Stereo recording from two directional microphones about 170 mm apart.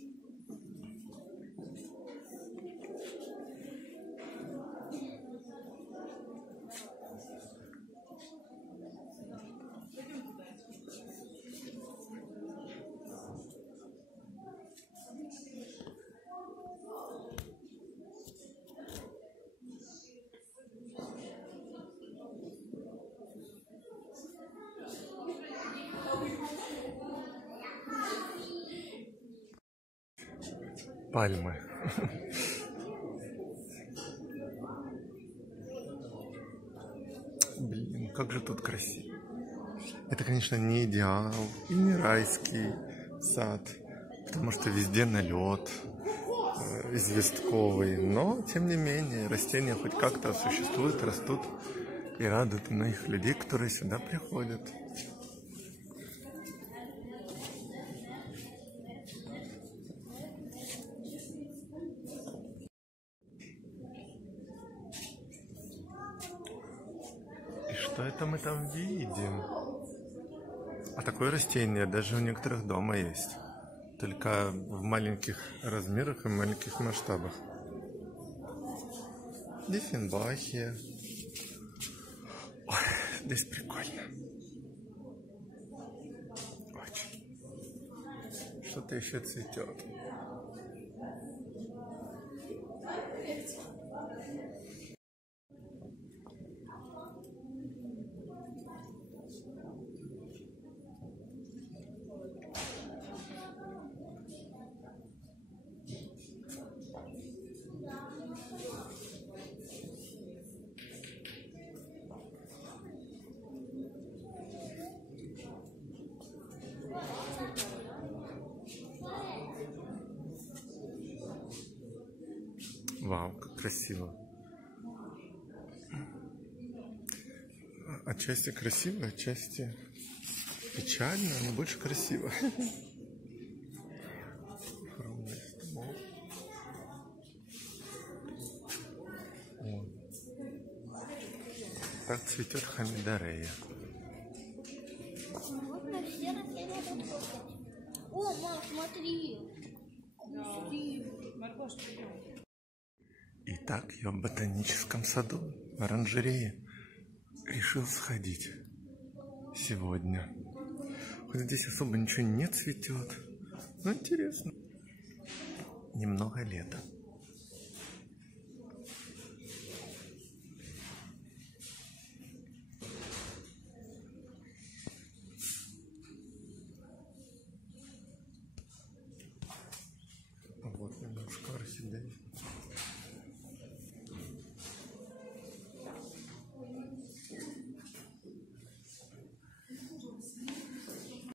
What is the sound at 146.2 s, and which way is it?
Speech, centre (ahead or behind).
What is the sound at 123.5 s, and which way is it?
Speech, 15° right (ahead or behind).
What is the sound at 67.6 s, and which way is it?
Speech, 5° left (ahead or behind).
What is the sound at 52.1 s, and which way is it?
Speech, 10° right (ahead or behind).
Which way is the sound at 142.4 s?
10° right (ahead or behind).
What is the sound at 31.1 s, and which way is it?
A man's voice, 10° right (ahead or behind).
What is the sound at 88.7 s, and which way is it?
Speech, 10° right (ahead or behind).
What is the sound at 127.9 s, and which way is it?
Speech, 10° right (ahead or behind).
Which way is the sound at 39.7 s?
25° right (ahead or behind).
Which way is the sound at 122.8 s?
20° right (ahead or behind).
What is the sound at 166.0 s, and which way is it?
Speech, 5° right (ahead or behind).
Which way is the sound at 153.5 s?
15° right (ahead or behind).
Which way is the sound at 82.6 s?
15° right (ahead or behind).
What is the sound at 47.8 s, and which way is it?
Speech, 15° right (ahead or behind).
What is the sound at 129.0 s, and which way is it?
Speech, 5° left (ahead or behind).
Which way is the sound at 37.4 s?
10° right (ahead or behind).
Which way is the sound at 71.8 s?
5° left (ahead or behind).